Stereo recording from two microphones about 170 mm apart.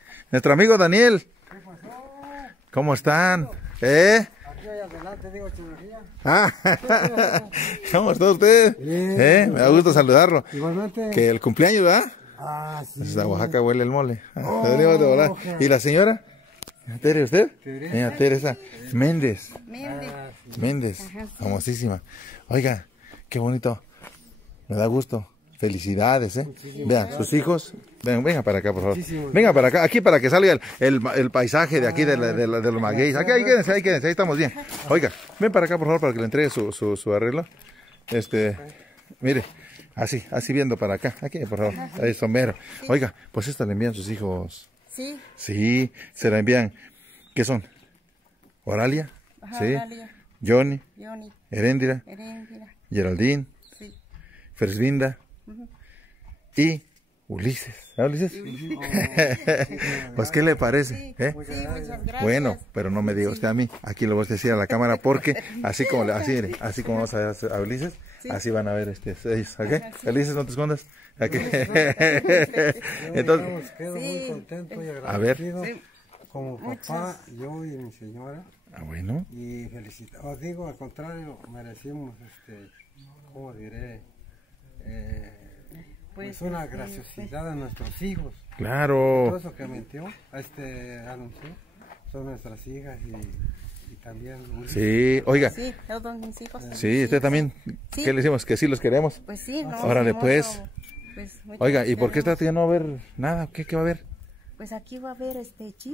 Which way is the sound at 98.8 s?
15° left (ahead or behind).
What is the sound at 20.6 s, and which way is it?
Speech, 35° left (ahead or behind).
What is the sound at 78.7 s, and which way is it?
Speech, 5° right (ahead or behind).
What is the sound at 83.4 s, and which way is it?
Speech, 10° left (ahead or behind).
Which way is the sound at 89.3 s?
5° left (ahead or behind).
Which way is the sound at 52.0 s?
25° right (ahead or behind).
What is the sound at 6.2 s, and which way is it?
Speech, 25° left (ahead or behind).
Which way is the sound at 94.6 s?
10° right (ahead or behind).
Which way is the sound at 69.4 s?
15° left (ahead or behind).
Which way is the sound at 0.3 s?
10° right (ahead or behind).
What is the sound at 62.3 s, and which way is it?
A man's voice, 5° right (ahead or behind).